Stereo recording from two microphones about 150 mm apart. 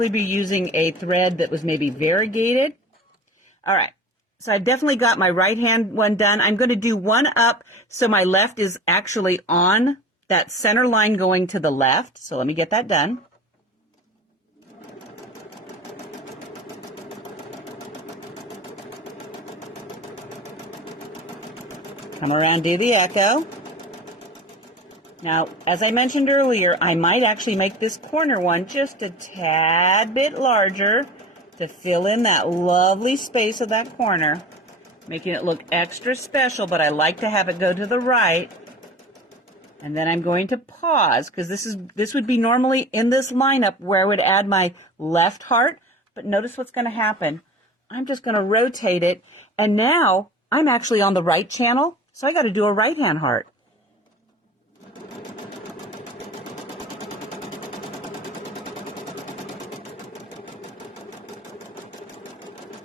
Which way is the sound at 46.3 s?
15° left (ahead or behind).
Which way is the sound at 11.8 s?
55° left (ahead or behind).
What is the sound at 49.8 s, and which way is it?
Speech, 20° left (ahead or behind).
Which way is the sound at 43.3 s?
45° left (ahead or behind).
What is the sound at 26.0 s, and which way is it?
Speech, 50° left (ahead or behind).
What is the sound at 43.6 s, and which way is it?
Speech, 25° left (ahead or behind).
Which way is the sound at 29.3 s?
50° left (ahead or behind).